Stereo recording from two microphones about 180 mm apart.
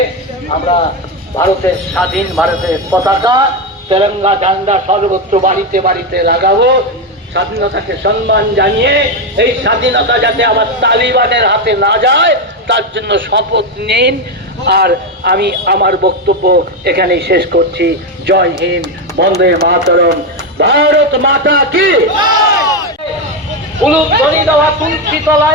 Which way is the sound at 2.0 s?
5° left (ahead or behind).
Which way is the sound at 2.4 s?
5° right (ahead or behind).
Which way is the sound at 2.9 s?
20° right (ahead or behind).